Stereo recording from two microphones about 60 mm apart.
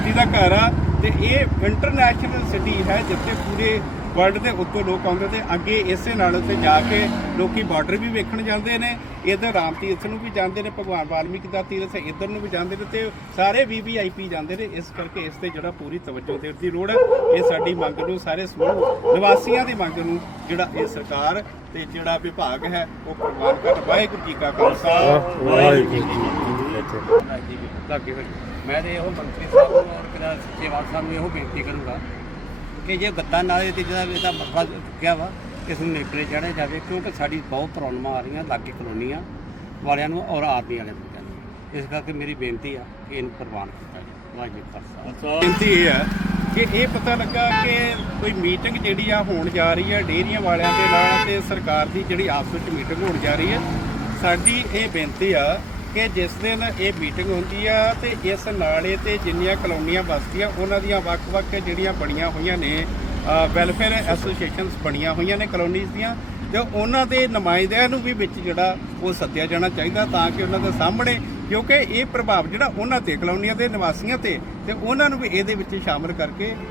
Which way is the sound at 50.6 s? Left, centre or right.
Centre.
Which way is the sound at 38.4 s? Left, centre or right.
Right.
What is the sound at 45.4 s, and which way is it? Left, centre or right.
Speech, right.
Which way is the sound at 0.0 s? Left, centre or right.
Right.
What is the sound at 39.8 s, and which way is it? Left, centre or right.
Speech, right.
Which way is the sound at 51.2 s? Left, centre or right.
Right.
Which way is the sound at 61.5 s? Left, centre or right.
Right.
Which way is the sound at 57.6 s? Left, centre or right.
Right.